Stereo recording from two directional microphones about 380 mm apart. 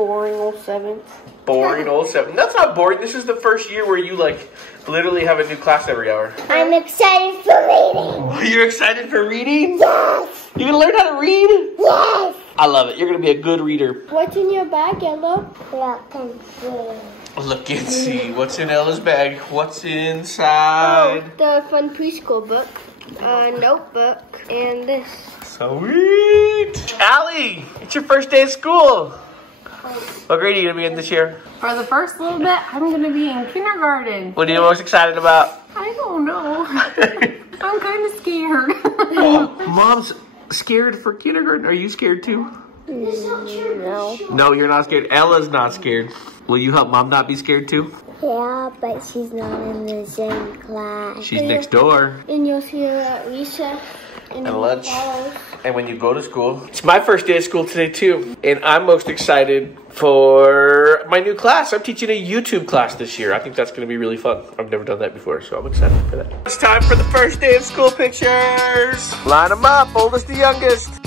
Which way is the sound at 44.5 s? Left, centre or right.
Centre.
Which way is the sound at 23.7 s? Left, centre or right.
Right.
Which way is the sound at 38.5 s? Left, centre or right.
Centre.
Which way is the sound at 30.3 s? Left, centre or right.
Centre.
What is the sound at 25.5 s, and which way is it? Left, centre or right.
Speech, centre.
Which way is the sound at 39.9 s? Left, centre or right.
Centre.